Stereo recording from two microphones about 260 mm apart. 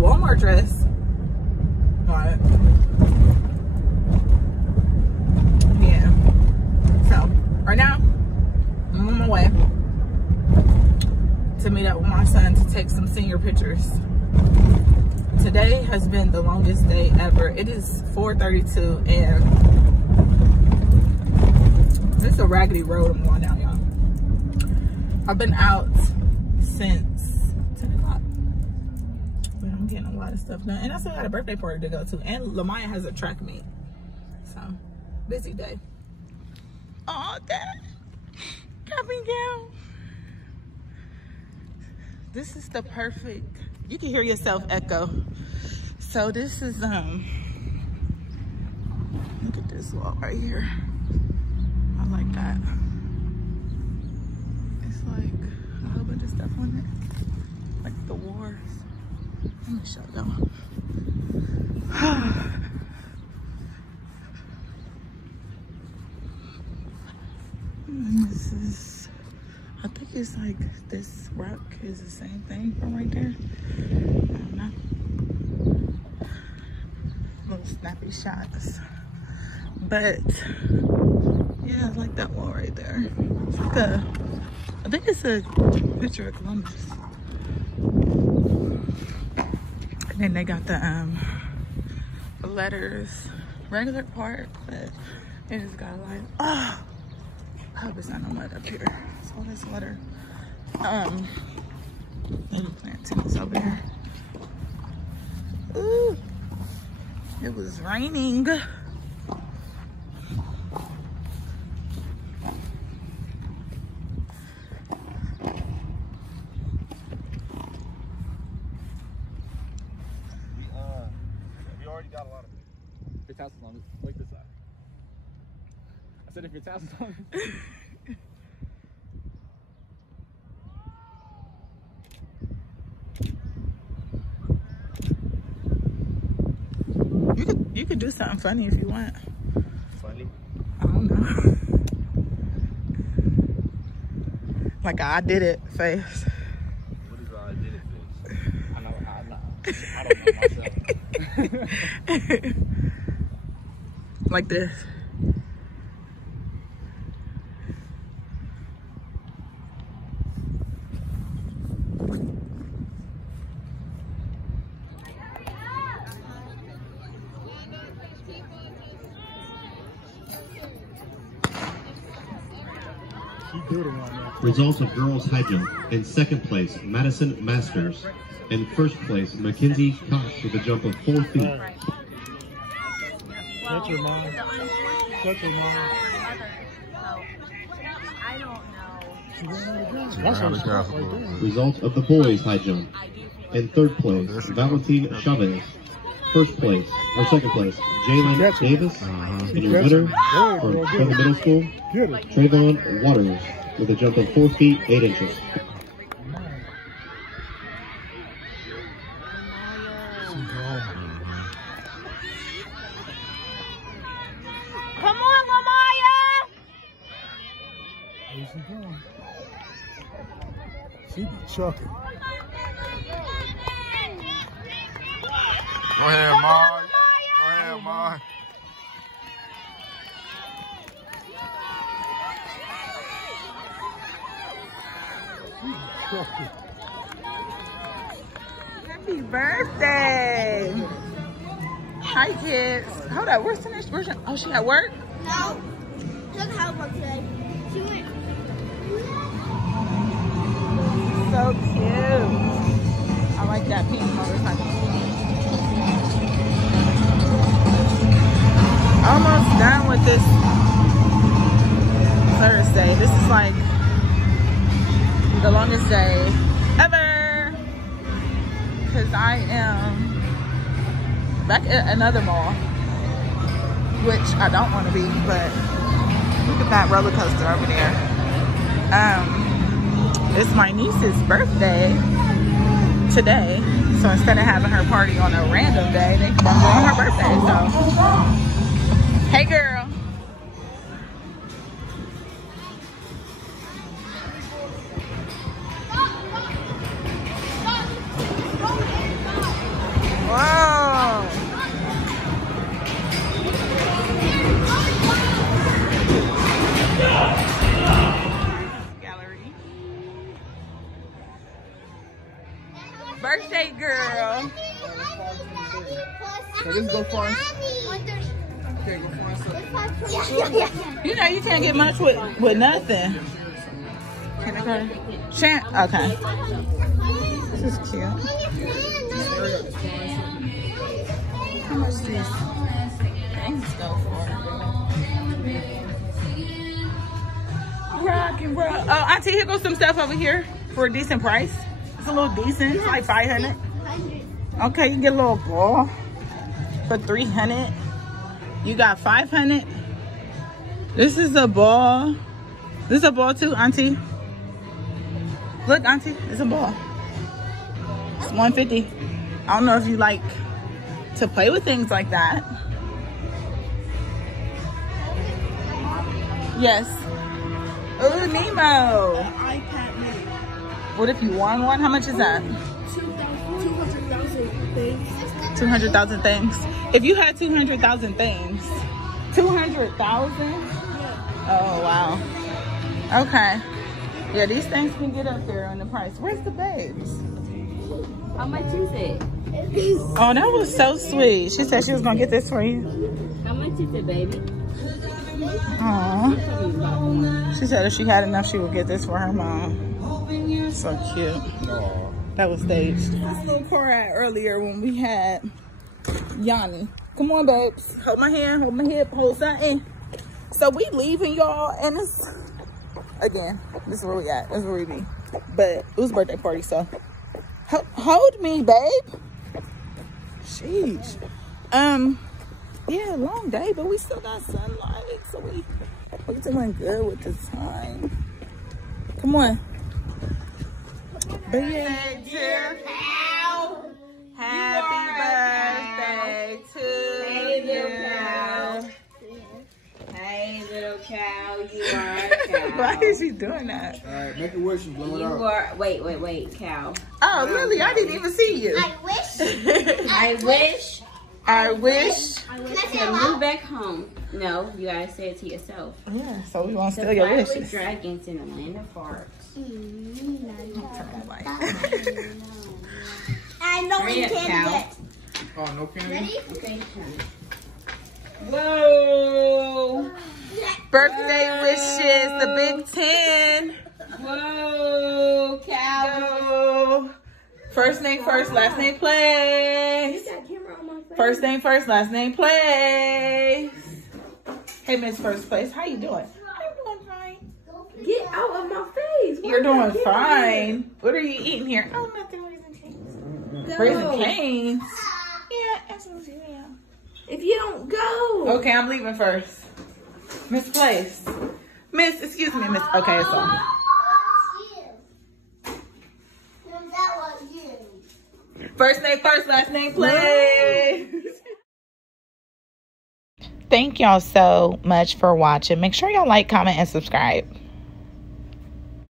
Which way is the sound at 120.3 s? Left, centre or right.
Centre.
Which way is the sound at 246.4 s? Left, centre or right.
Centre.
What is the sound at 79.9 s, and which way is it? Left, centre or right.
A woman's voice, centre.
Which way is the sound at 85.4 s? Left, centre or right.
Centre.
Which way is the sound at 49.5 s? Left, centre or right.
Centre.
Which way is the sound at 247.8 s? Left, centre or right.
Left.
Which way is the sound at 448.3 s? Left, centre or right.
Centre.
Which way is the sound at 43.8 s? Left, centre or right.
Right.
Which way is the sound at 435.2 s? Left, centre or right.
Right.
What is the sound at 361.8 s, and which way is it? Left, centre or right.
Speech, centre.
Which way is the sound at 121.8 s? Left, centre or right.
Centre.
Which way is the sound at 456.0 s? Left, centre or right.
Right.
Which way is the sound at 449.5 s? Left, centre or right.
Right.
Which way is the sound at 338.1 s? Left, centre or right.
Centre.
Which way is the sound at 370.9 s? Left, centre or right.
Right.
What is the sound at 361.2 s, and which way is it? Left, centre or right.
Speech, right.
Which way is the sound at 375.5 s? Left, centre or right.
Centre.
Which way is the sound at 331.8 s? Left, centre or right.
Centre.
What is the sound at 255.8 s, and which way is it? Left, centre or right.
Music, right.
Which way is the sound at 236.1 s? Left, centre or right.
Centre.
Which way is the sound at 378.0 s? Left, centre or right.
Right.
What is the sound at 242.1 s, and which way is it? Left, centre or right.
Speech, centre.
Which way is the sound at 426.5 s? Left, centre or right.
Centre.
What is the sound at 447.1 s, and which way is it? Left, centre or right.
A woman's voice, centre.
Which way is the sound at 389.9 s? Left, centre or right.
Right.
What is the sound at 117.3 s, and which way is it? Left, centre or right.
Dog, right.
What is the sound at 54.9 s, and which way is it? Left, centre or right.
Vehicle, centre.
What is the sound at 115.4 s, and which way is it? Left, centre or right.
Horse, right.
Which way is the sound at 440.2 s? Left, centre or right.
Centre.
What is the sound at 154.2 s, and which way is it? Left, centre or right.
A man's voice, centre.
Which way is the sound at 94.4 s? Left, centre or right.
Centre.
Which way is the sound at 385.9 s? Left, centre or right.
Centre.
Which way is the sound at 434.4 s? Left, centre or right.
Right.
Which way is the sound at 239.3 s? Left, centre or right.
Centre.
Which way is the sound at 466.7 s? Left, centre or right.
Right.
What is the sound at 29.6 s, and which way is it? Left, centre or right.
Vehicle, centre.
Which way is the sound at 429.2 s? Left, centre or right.
Centre.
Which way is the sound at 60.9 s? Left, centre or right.
Centre.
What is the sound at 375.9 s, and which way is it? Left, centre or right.
Speech, centre.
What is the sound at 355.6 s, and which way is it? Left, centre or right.
Speech, centre.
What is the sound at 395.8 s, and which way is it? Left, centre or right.
Speech, centre.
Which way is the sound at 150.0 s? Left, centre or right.
Centre.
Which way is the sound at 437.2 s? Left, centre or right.
Centre.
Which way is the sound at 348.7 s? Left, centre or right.
Centre.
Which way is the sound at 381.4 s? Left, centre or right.
Right.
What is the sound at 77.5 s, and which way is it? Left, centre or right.
A woman's voice, centre.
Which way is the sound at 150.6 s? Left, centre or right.
Centre.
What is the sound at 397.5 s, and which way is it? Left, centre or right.
Speech, centre.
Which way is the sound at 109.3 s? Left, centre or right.
Right.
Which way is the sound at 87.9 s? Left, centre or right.
Centre.